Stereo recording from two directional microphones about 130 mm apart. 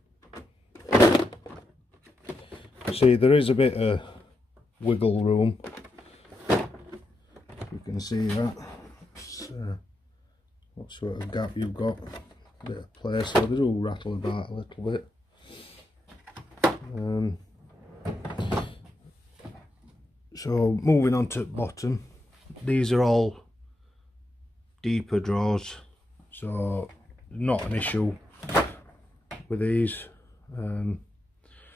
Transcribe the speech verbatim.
See, there is a bit of wiggle room. You can see that. It's, uh, what sort of gap you've got. A bit of play, so they do rattle about a little bit. Um, so moving on to the bottom, these are all deeper drawers, so not an issue with these. Um,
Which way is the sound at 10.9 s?
35° left (ahead or behind).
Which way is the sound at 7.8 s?
30° left (ahead or behind).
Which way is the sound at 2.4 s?
45° left (ahead or behind).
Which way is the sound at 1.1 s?
35° left (ahead or behind).